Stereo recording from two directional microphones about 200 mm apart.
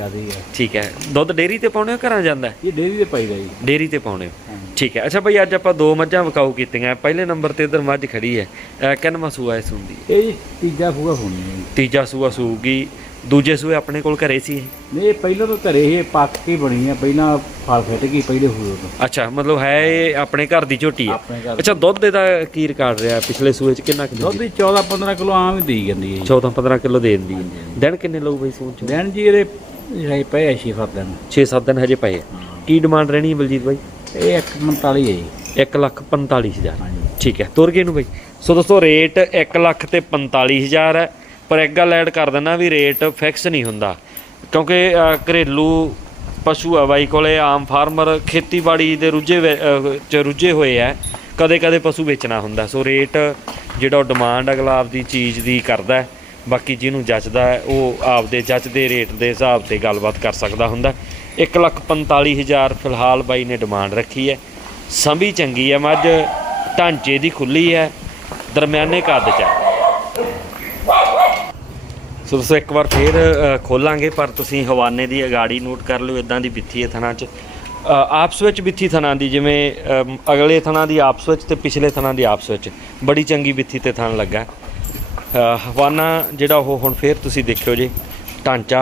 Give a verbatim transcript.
ਠੀਕ ਹੈ। ਦੁੱਧ ਡੇਅਰੀ ਤੇ ਪਾਉਣੇ ਹੋ ਘਰਾਂ ਜਾਂਦਾ? ਇਹ ਡੇਅਰੀ ਤੇ ਪਾਈਦਾ ਜੀ। ਡੇਅਰੀ ਤੇ ਪਾਉਣੇ ਹੋ, ਠੀਕ ਹੈ। ਅੱਛਾ ਬਈ ਅੱਜ ਆਪਾਂ ਦੋ ਮੱਝਾਂ ਵਿਕਾਊ ਕੀਤੀਆਂ। ਪਹਿਲੇ ਨੰਬਰ ਤੇ ਇੱਧਰ ਮੱਝ ਖੜੀ ਹੈ, ਕਿੰਨਵਾਂ ਸੂਆ ਇਸ ਹੁੰਦੀ? ਇਹ ਤੀਜਾ ਸੂਆ ਹੋਣੀ ਹੈ। ਤੀਜਾ ਸੂਆ ਸੂਗੀ। ਦੂਜੇ ਸੂਏ ਆਪਣੇ ਕੋਲ ਘਰੇ ਸੀ? ਨਹੀਂ ਪਹਿਲਾਂ ਤਾਂ ਘਰੇ ਇਹ ਪੱਕ ਕੇ ਬਣੀ ਆ, ਪਹਿਲਾਂ ਫਲ ਫਿੱਟ ਗਈ ਪਹਿਲੇ ਹੋਏ। ਅੱਛਾ ਮਤਲਬ ਹੈ ਇਹ ਆਪਣੇ ਘਰ ਦੀ ਝੋਟੀ ਹੈ। ਅੱਛਾ ਦੁੱਧ ਇਹਦਾ ਕੀ ਰਿਕਾਰਡ ਰਿਹਾ ਪਿਛਲੇ ਸੂਏ ਚ ਕਿੰਨਾ? ਦੁੱਧ ਦੀ ਚੌਦਾਂ ਪੰਦਰਾਂ ਕਿਲੋ ਆਮ ਹੀ ਦੇਈ ਜਾਂਦੀ ਹੈ। ਚੌਦਾਂ ਪੰਦਰਾਂ ਕਿਲੋ ਦੇ ਦਿੰਦੀ ਹੈ। ਦਿਨ ਕਿੰਨੇ ਲਊ ਬਈ ਸੂਣ ਚ? ਦਿਨ ਜੀ ਇਹਦੇ ਹਜੇ ਪਏ ਛੇ ਸੱਤ ਦਿਨ। ਛੇ ਸੱਤ ਦਿਨ ਹਜੇ ਪਏ। ਕੀ ਡਿਮਾਂਡ ਰਹਿਣੀ ਹੈ ਬਲਜੀਤ ਬਾਈ? ਇਹ ਇੱਕ ਪੰਤਾਲੀ ਹੈ ਜੀ। ਇੱਕ ਲੱਖ ਪੰਤਾਲੀ ਹਜ਼ਾਰ ਠੀਕ ਹੈ। ਤੁਰ ਗਏ ਨੂੰ ਬਈ। ਸੋ ਦੋਸਤੋ ਰੇਟ ਇੱਕ ਲੱਖ ਤੇ ਪੰਤਾਲੀ ਹਜ਼ਾਰ ਹੈ। ਪਰ ਇੱਕ ਗੱਲ ਐਡ ਕਰ ਦਿੰਦਾ ਵੀ ਰੇਟ ਫਿਕਸ ਨਹੀਂ ਹੁੰਦਾ, ਕਿਉਂਕਿ ਘਰੇਲੂ ਪਸ਼ੂ ਆ ਬਾਈ ਕੋਲੇ। ਆਮ ਫਾਰਮਰ ਖੇਤੀਬਾੜੀ ਦੇ ਰੁੱਝੇ 'ਚ ਰੁੱਝੇ ਹੋਏ ਹੈ, ਕਦੇ ਕਦੇ ਪਸ਼ੂ ਵੇਚਣਾ ਹੁੰਦਾ। ਸੋ ਰੇਟ ਜਿਹੜਾ ਉਹ ਡਿਮਾਂਡ ਅਗਲਾ ਆਪਦੀ ਚੀਜ਼ ਦੀ ਕਰਦਾ, ਬਾਕੀ ਜਿਹਨੂੰ ਜੱਚਦਾ ਉਹ ਆਪਦੇ ਜੱਚਦੇ ਰੇਟ ਦੇ ਹਿਸਾਬ 'ਤੇ ਗੱਲਬਾਤ ਕਰ ਸਕਦਾ ਹੁੰਦਾ। ਇੱਕ ਲੱਖ ਪੰਤਾਲੀ ਹਜ਼ਾਰ ਫਿਲਹਾਲ ਬਾਈ ਨੇ ਡਿਮਾਂਡ ਰੱਖੀ ਹੈ। ਸੰਭੀ ਚੰਗੀ ਹੈ ਮੱਝ, ਢਾਂਚੇ ਦੀ ਖੁੱਲ੍ਹੀ ਹੈ, ਦਰਮਿਆਨੇ ਕੱਦ 'ਚ ਹੈ। ਸੋ ਦੋਸਤੋ ਇੱਕ ਵਾਰ ਫਿਰ ਖੋਲਾਂਗੇ, ਪਰ ਤੁਸੀਂ ਹਵਾਨੇ ਦੀ ਅਗਾੜੀ ਨੋਟ ਕਰ ਲਿਓ। ਇੱਦਾਂ ਦੀ ਬਿੱਥੀ ਹੈ ਥਣਾਂ 'ਚ, ਆਪਸ ਵਿੱਚ ਬਿੱਥੀ ਥਣਾਂ ਦੀ, ਜਿਵੇਂ ਅਗਲੇ ਥਣਾਂ ਦੀ ਆਪਸ ਵਿੱਚ ਅਤੇ ਪਿਛਲੇ ਥਣਾਂ ਦੀ ਆਪਸ ਵਿੱਚ ਬੜੀ ਚੰਗੀ ਬਿੱਥੀ 'ਤੇ ਥਣ ਲੱਗਾ। ਹਵਾਨਾ ਜਿਹੜਾ ਉਹ ਹੁਣ ਫਿਰ ਤੁਸੀਂ ਦੇਖਿਓ ਜੀ, ਢਾਂਚਾ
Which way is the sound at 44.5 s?
5° left (ahead or behind).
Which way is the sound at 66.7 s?
Centre (ahead or behind).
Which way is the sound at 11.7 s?
Centre (ahead or behind).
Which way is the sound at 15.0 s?
20° left (ahead or behind).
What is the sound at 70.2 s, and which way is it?
Speech, 45° left (ahead or behind).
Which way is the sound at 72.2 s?
Centre (ahead or behind).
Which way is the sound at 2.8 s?
20° left (ahead or behind).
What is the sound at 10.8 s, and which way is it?
Speech, 20° left (ahead or behind).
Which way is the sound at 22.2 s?
Centre (ahead or behind).